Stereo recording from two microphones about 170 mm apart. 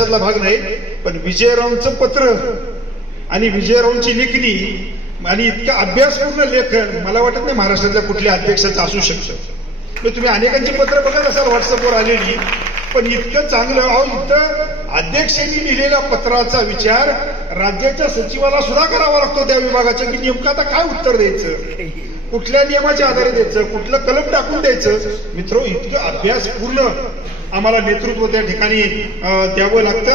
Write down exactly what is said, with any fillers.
भाग नाही, पण विजयरावांचं पत्र आणि विजयरावांची लेखणी आणि इतका अभ्यासपूर्ण लेखन मला वाटत नाही महाराष्ट्रातल्या कुठल्या अध्यक्षाचं असू शकतं. तुम्ही अनेकांची पत्र बघत असाल व्हॉट्सअपवर आलेली, पण इतकं चांगलं अहो इथं अध्यक्षांनी लिहिलेल्या पत्राचा विचार राज्याच्या सचिवाला सुद्धा करावा लागतो त्या विभागाच्या, की नेमकं आता काय उत्तर द्यायचं, कुठल्या नियमाच्या आधारे द्यायचं, कुठलं कलम टाकून द्यायचं. मित्र, इतकं अभ्यासपूर्ण आम्हाला नेतृत्व त्या ठिकाणी द्यावं लागतं.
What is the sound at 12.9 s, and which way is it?
A man's voice, 35° right (ahead or behind).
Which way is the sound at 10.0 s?
35° right (ahead or behind).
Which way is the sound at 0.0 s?
35° right (ahead or behind).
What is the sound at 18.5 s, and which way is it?
A man's voice, 35° right (ahead or behind).